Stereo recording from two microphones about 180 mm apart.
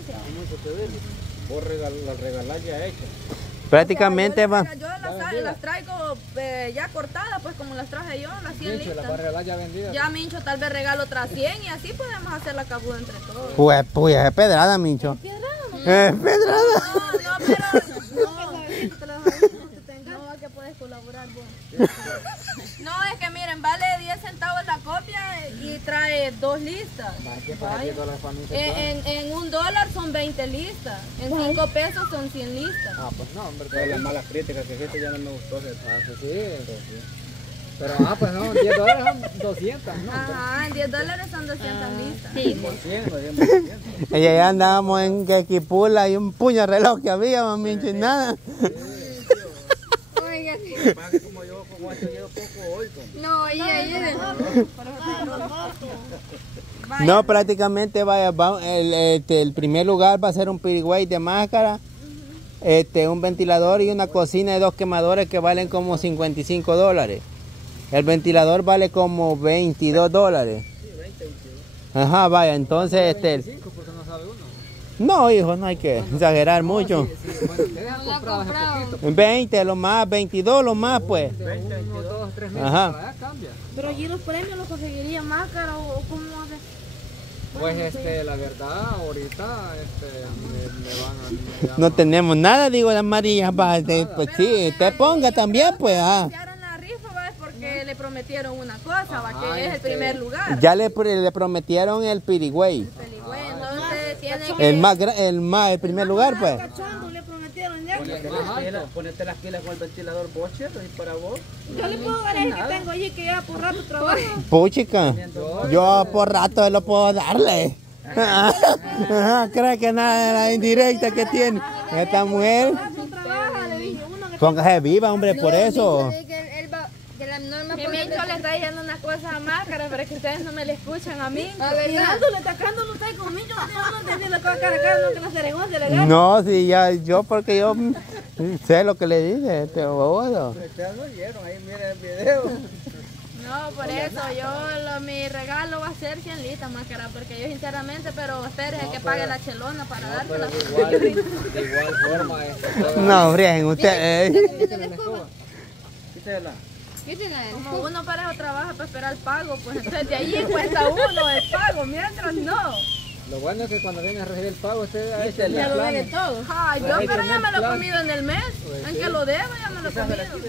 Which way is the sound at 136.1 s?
15° left (ahead or behind).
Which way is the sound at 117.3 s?
20° right (ahead or behind).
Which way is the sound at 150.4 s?
20° left (ahead or behind).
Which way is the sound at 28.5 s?
10° right (ahead or behind).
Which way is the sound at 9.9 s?
5° right (ahead or behind).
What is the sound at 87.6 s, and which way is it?
Speech, 35° left (ahead or behind).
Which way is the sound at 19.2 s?
Centre (ahead or behind).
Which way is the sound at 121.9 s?
25° right (ahead or behind).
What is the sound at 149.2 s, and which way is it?
Speech, 5° right (ahead or behind).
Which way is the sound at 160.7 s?
10° left (ahead or behind).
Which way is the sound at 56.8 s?
10° right (ahead or behind).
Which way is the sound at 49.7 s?
30° right (ahead or behind).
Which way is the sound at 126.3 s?
60° left (ahead or behind).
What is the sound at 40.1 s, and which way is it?
Speech, 5° right (ahead or behind).